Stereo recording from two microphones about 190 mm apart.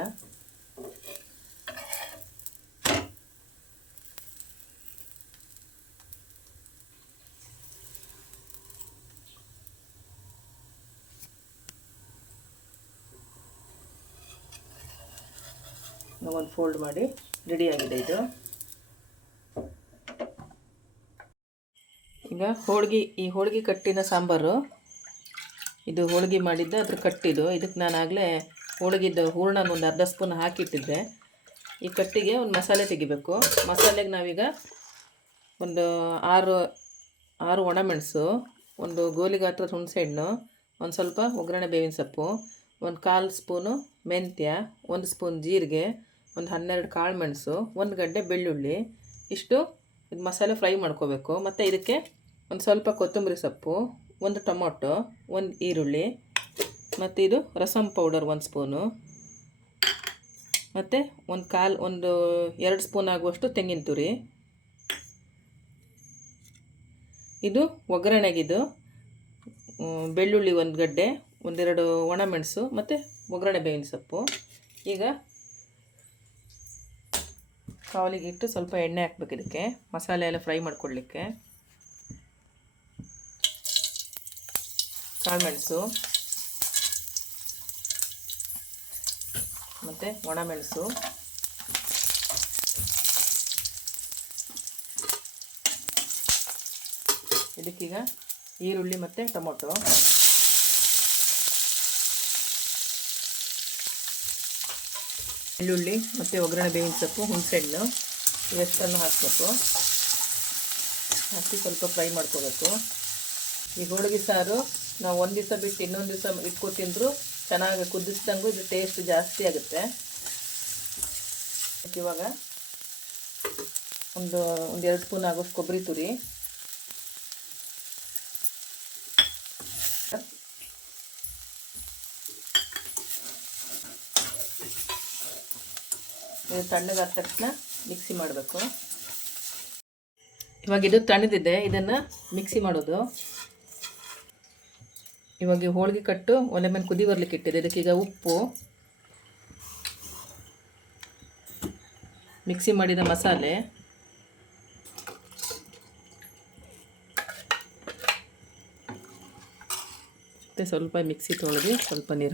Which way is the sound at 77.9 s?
10° right (ahead or behind).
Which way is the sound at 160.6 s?
30° right (ahead or behind).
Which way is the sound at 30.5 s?
20° right (ahead or behind).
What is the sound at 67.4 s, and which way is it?
Speech, 30° right (ahead or behind).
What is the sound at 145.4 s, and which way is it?
Speech, 20° right (ahead or behind).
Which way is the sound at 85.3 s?
5° right (ahead or behind).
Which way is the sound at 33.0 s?
40° right (ahead or behind).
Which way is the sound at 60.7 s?
35° right (ahead or behind).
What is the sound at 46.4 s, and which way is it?
Speech, 20° right (ahead or behind).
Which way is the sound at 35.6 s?
35° right (ahead or behind).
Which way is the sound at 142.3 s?
25° right (ahead or behind).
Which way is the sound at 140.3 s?
5° left (ahead or behind).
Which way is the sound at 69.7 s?
30° right (ahead or behind).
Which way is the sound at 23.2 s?
10° right (ahead or behind).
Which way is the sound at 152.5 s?
25° right (ahead or behind).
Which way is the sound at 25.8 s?
35° right (ahead or behind).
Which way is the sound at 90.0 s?
5° right (ahead or behind).